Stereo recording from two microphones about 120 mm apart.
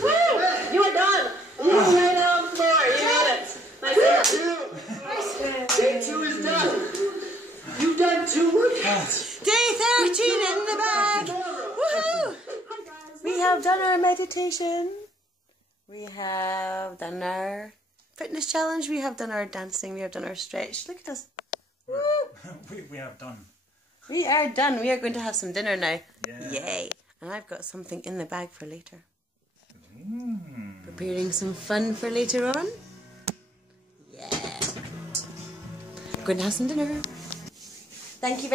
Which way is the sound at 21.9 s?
25° left (ahead or behind).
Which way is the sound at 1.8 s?
Centre (ahead or behind).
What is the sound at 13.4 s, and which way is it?
Child singing, 25° left (ahead or behind).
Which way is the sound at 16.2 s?
30° left (ahead or behind).